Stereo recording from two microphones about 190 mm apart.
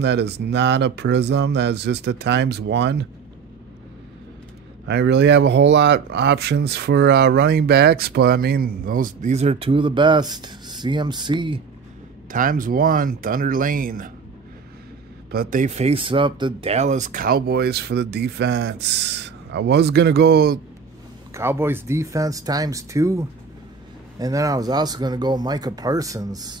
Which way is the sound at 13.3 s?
50° right (ahead or behind).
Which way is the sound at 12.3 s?
45° right (ahead or behind).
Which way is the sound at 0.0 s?
65° right (ahead or behind).